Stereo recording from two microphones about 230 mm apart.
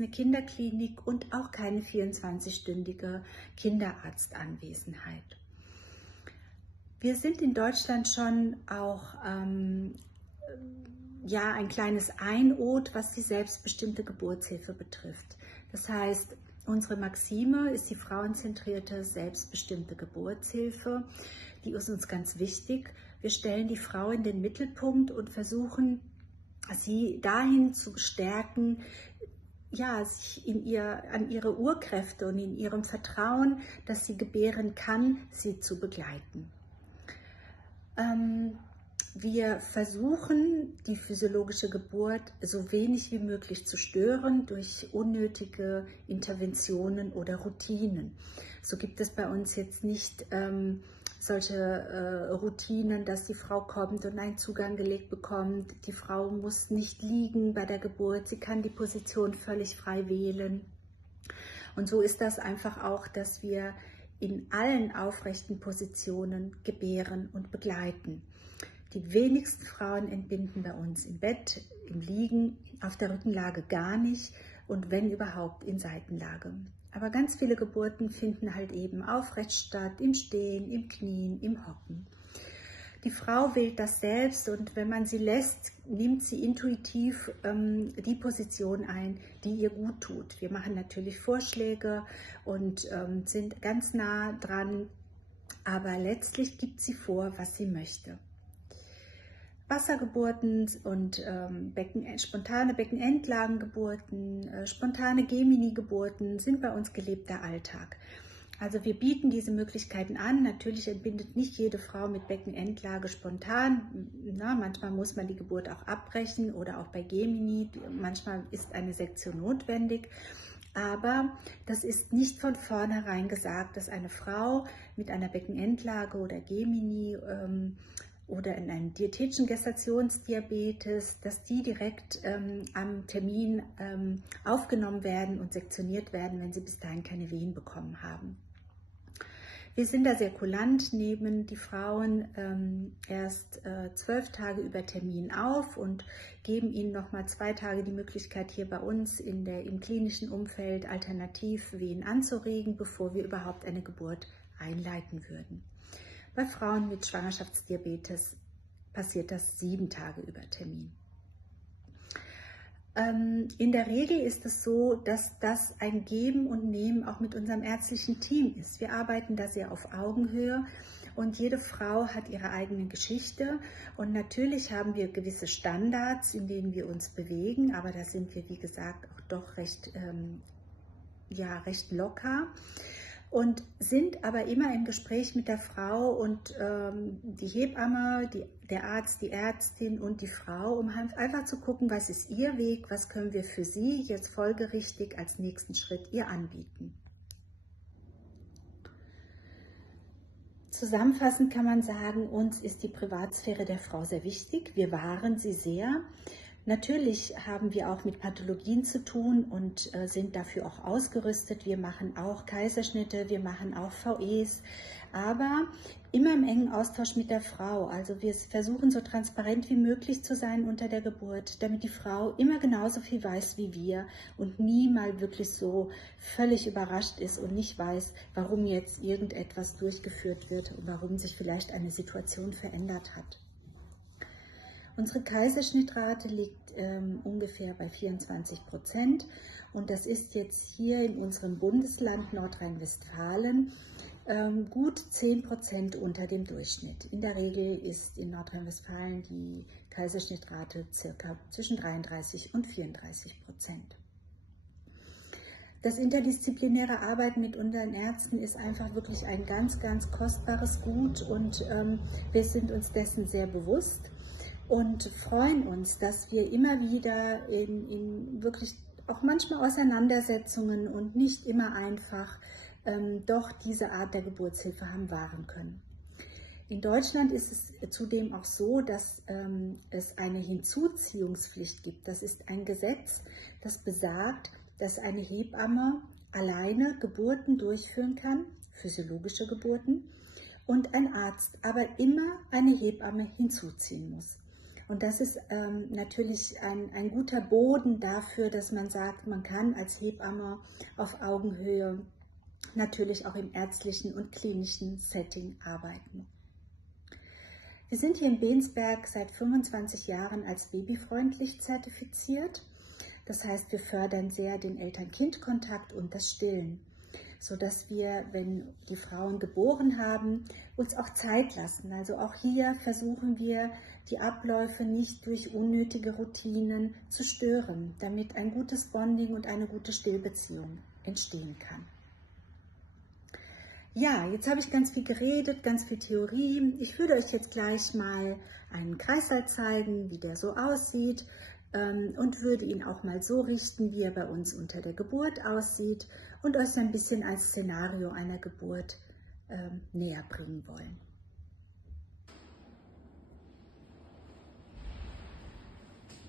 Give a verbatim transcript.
eine Kinderklinik und auch keine vierundzwanzigstündige Kinderarztanwesenheit. Wir sind in Deutschland schon auch ähm, ja, ein kleines Einod, was die selbstbestimmte Geburtshilfe betrifft. Das heißt, unsere Maxime ist die frauenzentrierte, selbstbestimmte Geburtshilfe. Die ist uns ganz wichtig. Wir stellen die Frau in den Mittelpunkt und versuchen, sie dahin zu stärken, ja, sich in ihr, an ihre Urkräfte und in ihrem Vertrauen, dass sie gebären kann, sie zu begleiten. Ähm, wir versuchen, die physiologische Geburt so wenig wie möglich zu stören durch unnötige Interventionen oder Routinen. So gibt es bei uns jetzt nicht ähm, solche äh, Routinen, dass die Frau kommt und einen Zugang gelegt bekommt. Die Frau muss nicht liegen bei der Geburt, sie kann die Position völlig frei wählen. Und so ist das einfach auch, dass wir in allen aufrechten Positionen gebären und begleiten. Die wenigsten Frauen entbinden bei uns im Bett, im Liegen, auf der Rückenlage gar nicht und wenn überhaupt in Seitenlage. Aber ganz viele Geburten finden halt eben aufrecht statt, im Stehen, im Knien, im Hocken. Die Frau wählt das selbst und wenn man sie lässt, nimmt sie intuitiv ähm, die Position ein, die ihr gut tut. Wir machen natürlich Vorschläge und ähm, sind ganz nah dran, aber letztlich gibt sie vor, was sie möchte. Wassergeburten und ähm, Becken, spontane Beckenendlagengeburten, äh, spontane Gemini-Geburten sind bei uns gelebter Alltag. Also wir bieten diese Möglichkeiten an. Natürlich entbindet nicht jede Frau mit Beckenendlage spontan. Na, manchmal muss man die Geburt auch abbrechen oder auch bei Gemini. Manchmal ist eine Sektion notwendig. Aber das ist nicht von vornherein gesagt, dass eine Frau mit einer Beckenendlage oder Gemini ähm, oder in einem diätetischen Gestationsdiabetes, dass die direkt ähm, am Termin ähm, aufgenommen werden und sektioniert werden, wenn sie bis dahin keine Wehen bekommen haben. Wir sind da sehr kulant, nehmen die Frauen ähm, erst äh, zwölf Tage über Termin auf und geben ihnen nochmal zwei Tage die Möglichkeit, hier bei uns in der, im klinischen Umfeld alternativ Wehen anzuregen, bevor wir überhaupt eine Geburt einleiten würden. Bei Frauen mit Schwangerschaftsdiabetes passiert das sieben Tage über Termin. In der Regel ist es so, dass das ein Geben und Nehmen auch mit unserem ärztlichen Team ist. Wir arbeiten da sehr auf Augenhöhe und jede Frau hat ihre eigene Geschichte und natürlich haben wir gewisse Standards, in denen wir uns bewegen, aber da sind wir, wie gesagt, auch doch recht, ähm, ja, recht locker. Und sind aber immer im Gespräch mit der Frau und ähm, die Hebamme, die, der Arzt, die Ärztin und die Frau, um einfach zu gucken, was ist ihr Weg, was können wir für sie jetzt folgerichtig als nächsten Schritt ihr anbieten. Zusammenfassend kann man sagen, uns ist die Privatsphäre der Frau sehr wichtig. Wir wahren sie sehr. Natürlich haben wir auch mit Pathologien zu tun und äh, sind dafür auch ausgerüstet. Wir machen auch Kaiserschnitte, wir machen auch V Es, aber immer im engen Austausch mit der Frau. Also wir versuchen so transparent wie möglich zu sein unter der Geburt, damit die Frau immer genauso viel weiß wie wir und nie mal wirklich so völlig überrascht ist und nicht weiß, warum jetzt irgendetwas durchgeführt wird und warum sich vielleicht eine Situation verändert hat. Unsere Kaiserschnittrate liegt ähm, ungefähr bei vierundzwanzig Prozent und das ist jetzt hier in unserem Bundesland Nordrhein-Westfalen ähm, gut zehn Prozent unter dem Durchschnitt. In der Regel ist in Nordrhein-Westfalen die Kaiserschnittrate circa zwischen dreiunddreißig und vierunddreißig Prozent. Das interdisziplinäre Arbeiten mit unseren Ärzten ist einfach wirklich ein ganz, ganz kostbares Gut und ähm, wir sind uns dessen sehr bewusst. Und freuen uns, dass wir immer wieder in, in wirklich auch manchmal Auseinandersetzungen und nicht immer einfach ähm, doch diese Art der Geburtshilfe haben wahren können. In Deutschland ist es zudem auch so, dass ähm, es eine Hinzuziehungspflicht gibt. Das ist ein Gesetz, das besagt, dass eine Hebamme alleine Geburten durchführen kann, physiologische Geburten, und ein Arzt aber immer eine Hebamme hinzuziehen muss. Und das ist ähm, natürlich ein, ein guter Boden dafür, dass man sagt, man kann als Hebamme auf Augenhöhe natürlich auch im ärztlichen und klinischen Setting arbeiten. Wir sind hier in Bensberg seit fünfundzwanzig Jahren als babyfreundlich zertifiziert. Das heißt, wir fördern sehr den Eltern-Kind-Kontakt und das Stillen, sodass wir, wenn die Frauen geboren haben, uns auch Zeit lassen. Also auch hier versuchen wir, die Abläufe nicht durch unnötige Routinen zu stören, damit ein gutes Bonding und eine gute Stillbeziehung entstehen kann. Ja, jetzt habe ich ganz viel geredet, ganz viel Theorie. Ich würde euch jetzt gleich mal einen Kreißsaal zeigen, wie der so aussieht, und würde ihn auch mal so richten, wie er bei uns unter der Geburt aussieht und euch ein bisschen als Szenario einer Geburt ähm, näher bringen wollen.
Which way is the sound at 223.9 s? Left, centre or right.
Centre.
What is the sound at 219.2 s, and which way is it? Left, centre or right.
Speech, centre.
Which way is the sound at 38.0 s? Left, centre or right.
Centre.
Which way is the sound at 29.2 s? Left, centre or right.
Centre.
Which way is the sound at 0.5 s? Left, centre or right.
Centre.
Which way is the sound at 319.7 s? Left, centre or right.
Centre.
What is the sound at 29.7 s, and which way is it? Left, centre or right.
A woman's voice, centre.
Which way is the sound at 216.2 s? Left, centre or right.
Centre.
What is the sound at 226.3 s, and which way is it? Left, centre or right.
Speech, centre.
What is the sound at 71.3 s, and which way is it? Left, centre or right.
A woman's voice, centre.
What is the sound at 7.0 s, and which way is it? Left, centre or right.
A woman's voice, centre.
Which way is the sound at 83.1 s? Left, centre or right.
Centre.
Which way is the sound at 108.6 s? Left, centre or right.
Centre.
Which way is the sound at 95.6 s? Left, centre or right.
Centre.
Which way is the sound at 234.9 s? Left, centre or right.
Centre.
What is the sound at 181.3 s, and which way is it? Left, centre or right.
A woman's voice, centre.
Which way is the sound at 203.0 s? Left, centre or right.
Centre.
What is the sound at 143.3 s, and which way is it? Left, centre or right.
A woman's voice, centre.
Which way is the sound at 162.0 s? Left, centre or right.
Centre.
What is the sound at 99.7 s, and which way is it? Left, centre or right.
Speech, centre.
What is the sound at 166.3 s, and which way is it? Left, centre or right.
A woman's voice, centre.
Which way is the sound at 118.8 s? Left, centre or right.
Centre.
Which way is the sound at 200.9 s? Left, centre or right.
Centre.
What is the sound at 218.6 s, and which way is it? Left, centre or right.
A woman's voice, centre.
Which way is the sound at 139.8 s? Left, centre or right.
Centre.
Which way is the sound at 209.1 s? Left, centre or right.
Centre.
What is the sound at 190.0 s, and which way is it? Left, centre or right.
Speech, centre.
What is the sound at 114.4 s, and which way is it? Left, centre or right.
A woman's voice, centre.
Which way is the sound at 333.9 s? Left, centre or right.
Centre.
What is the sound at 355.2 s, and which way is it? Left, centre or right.
Pink noise, centre.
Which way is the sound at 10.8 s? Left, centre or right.
Centre.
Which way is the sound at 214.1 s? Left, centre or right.
Centre.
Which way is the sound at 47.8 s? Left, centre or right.
Centre.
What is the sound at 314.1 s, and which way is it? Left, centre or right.
Speech, centre.